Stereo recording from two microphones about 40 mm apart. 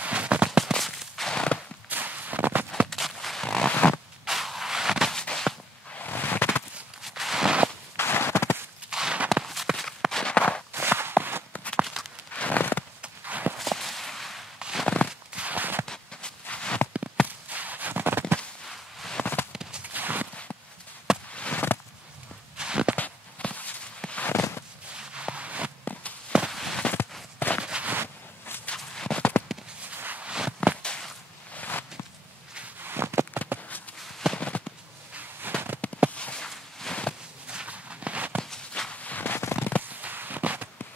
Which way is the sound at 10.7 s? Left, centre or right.
Right.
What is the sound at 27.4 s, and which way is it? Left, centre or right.
Firecracker, left.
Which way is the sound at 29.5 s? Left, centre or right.
Centre.